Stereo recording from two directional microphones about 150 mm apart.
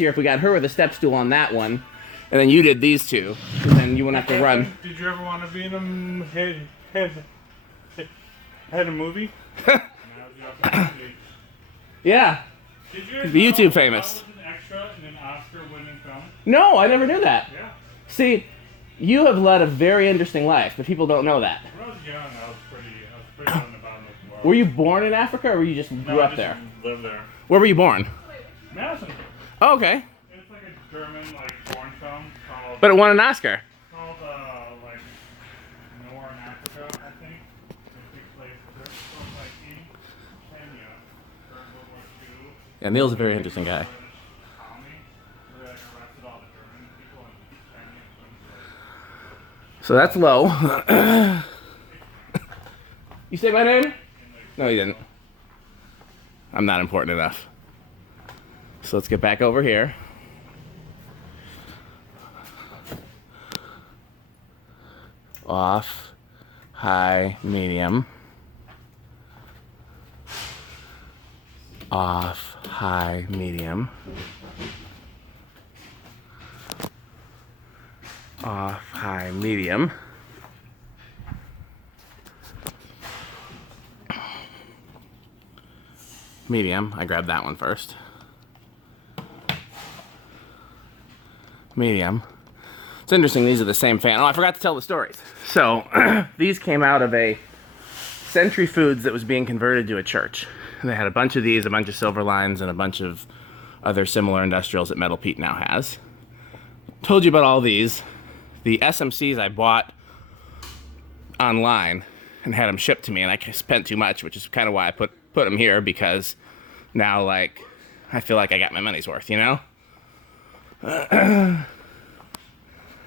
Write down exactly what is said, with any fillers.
here if we got her with a step stool on that one, and then you did these two, and then you wouldn't have to run. Did you ever want to be in a head head head a movie? Yeah. Did you be YouTube famous? I was an extra in an Oscar-winning film. No, I never knew that. Yeah. See, you have led a very interesting life, but people don't know that. When I was young, I was pretty, I was pretty on the bottom of the world. Were you born in Africa, or were you just grew no, up I just there? Lived there. Where were you born? Madison. Oh, okay. It's like a German, like, foreign film called... But it won an Oscar. It's called, uh, like, Northern Africa, I think. It takes place from, like, in Kenya during World War Two. Yeah, Neil's a very interesting guy. So that's low. You say my name? No, you didn't. I'm not important enough. So let's get back over here. Off, high, medium. Off, high, medium. Off, high, medium. Medium. I grabbed that one first. Medium. It's interesting, these are the same fan. Oh, I forgot to tell the stories. So, these came out of a Century Foods that was being converted to a church. And they had a bunch of these, a bunch of Silverlines, and a bunch of other similar industrials that Metal Pete now has. Told you about all these. The S M Cs I bought online and had them shipped to me, and I spent too much, which is kind of why I put put them here, because now, like, I feel like I got my money's worth, you know?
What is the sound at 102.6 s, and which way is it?
Speech, 30° left (ahead or behind).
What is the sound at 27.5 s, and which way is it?
Speech, 60° left (ahead or behind).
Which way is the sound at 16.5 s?
65° left (ahead or behind).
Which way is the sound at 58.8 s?
60° left (ahead or behind).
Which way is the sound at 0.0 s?
65° left (ahead or behind).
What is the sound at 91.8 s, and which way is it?
Speech, 35° left (ahead or behind).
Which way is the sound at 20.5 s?
65° left (ahead or behind).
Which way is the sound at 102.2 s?
30° left (ahead or behind).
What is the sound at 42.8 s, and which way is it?
A man's voice, 35° left (ahead or behind).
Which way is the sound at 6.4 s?
15° left (ahead or behind).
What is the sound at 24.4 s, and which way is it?
Speech, 60° left (ahead or behind).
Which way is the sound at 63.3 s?
45° left (ahead or behind).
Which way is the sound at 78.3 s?
5° right (ahead or behind).